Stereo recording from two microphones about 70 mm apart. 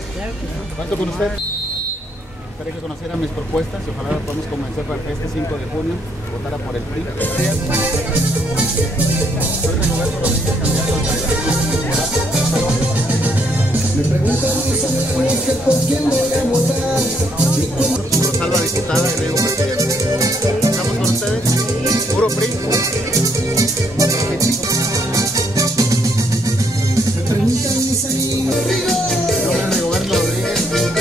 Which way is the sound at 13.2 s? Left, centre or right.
Right.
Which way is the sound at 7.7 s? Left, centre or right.
Right.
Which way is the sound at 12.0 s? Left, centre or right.
Centre.